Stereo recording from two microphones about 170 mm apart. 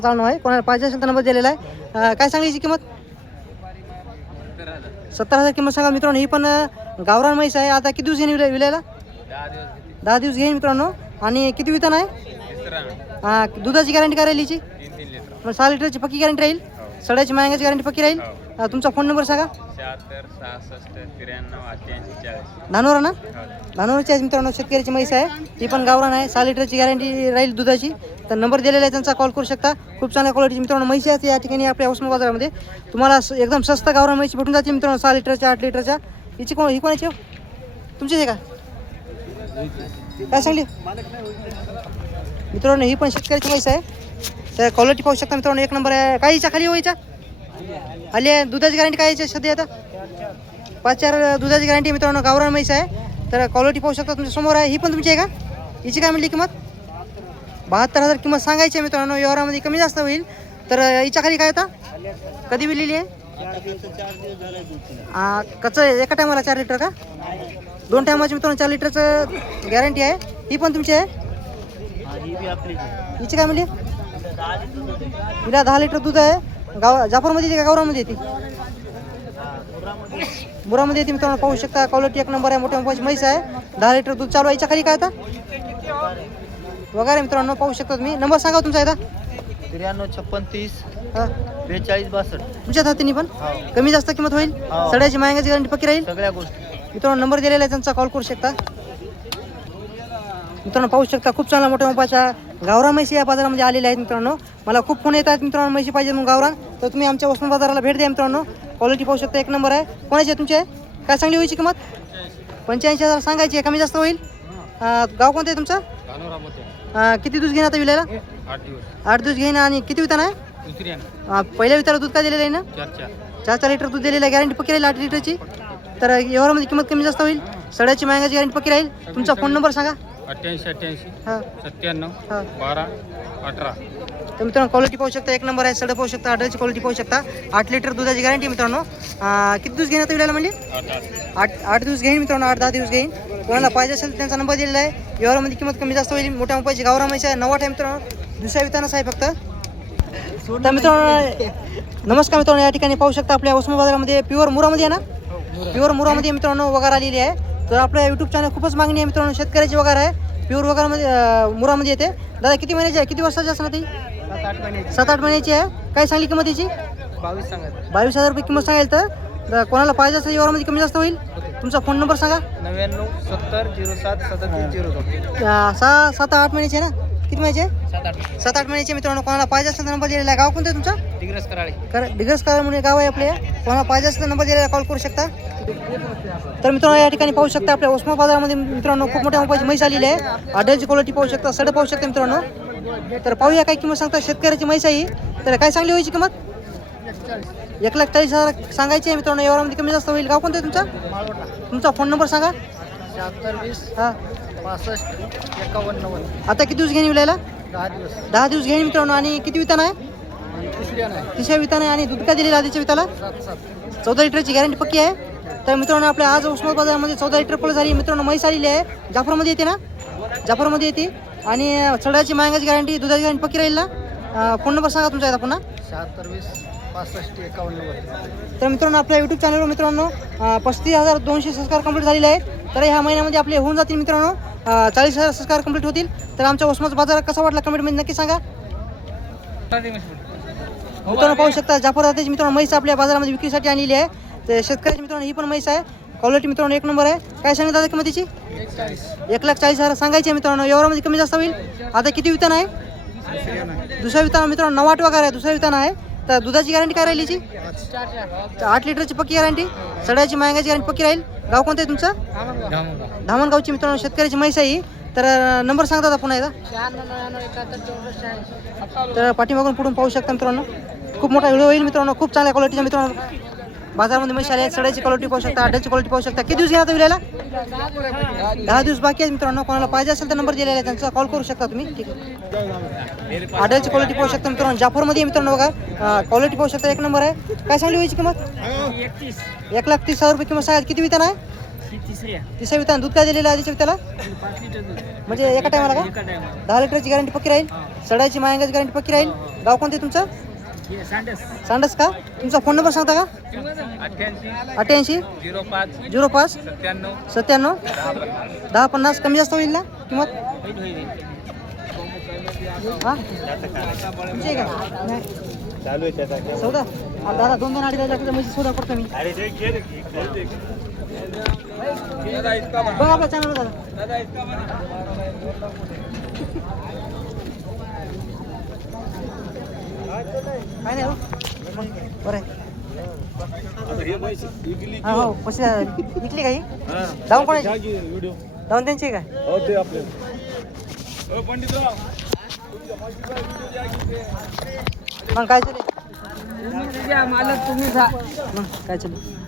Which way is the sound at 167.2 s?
10° right (ahead or behind).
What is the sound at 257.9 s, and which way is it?
Speech, 20° right (ahead or behind).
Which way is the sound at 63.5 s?
75° right (ahead or behind).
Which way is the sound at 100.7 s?
10° right (ahead or behind).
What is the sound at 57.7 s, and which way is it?
A man's voice, 5° right (ahead or behind).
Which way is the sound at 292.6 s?
5° right (ahead or behind).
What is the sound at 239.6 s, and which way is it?
Speech, 90° right.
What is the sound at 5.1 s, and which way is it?
Speech, 10° right (ahead or behind).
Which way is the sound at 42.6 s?
5° right (ahead or behind).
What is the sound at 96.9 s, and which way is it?
Speech, 5° right (ahead or behind).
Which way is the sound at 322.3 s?
10° left (ahead or behind).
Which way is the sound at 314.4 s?
10° left (ahead or behind).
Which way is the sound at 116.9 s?
5° left (ahead or behind).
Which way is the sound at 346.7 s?
75° right (ahead or behind).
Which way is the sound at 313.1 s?
5° left (ahead or behind).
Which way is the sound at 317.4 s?
35° left (ahead or behind).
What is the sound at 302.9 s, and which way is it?
Speech, 10° right (ahead or behind).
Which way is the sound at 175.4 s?
5° right (ahead or behind).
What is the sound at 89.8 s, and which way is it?
Speech, 20° right (ahead or behind).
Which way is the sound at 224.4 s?
5° right (ahead or behind).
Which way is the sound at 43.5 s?
15° left (ahead or behind).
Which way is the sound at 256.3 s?
5° right (ahead or behind).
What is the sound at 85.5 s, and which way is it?
Vehicle, 25° right (ahead or behind).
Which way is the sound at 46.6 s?
10° right (ahead or behind).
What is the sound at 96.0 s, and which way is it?
Speech, 20° right (ahead or behind).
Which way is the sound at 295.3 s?
10° right (ahead or behind).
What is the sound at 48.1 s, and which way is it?
A man's voice, 5° right (ahead or behind).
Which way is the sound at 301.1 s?
90° right.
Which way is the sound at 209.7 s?
Centre (ahead or behind).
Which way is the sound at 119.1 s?
Centre (ahead or behind).